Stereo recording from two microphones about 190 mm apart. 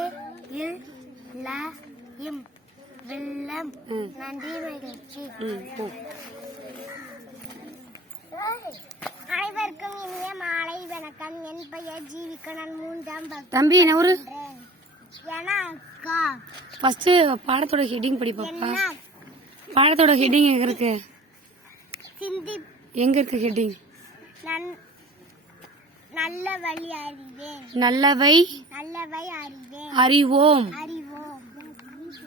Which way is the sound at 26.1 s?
5° right (ahead or behind).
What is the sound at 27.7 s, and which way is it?
A woman's voice, 20° right (ahead or behind).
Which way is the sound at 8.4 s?
20° left (ahead or behind).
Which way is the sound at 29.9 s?
25° right (ahead or behind).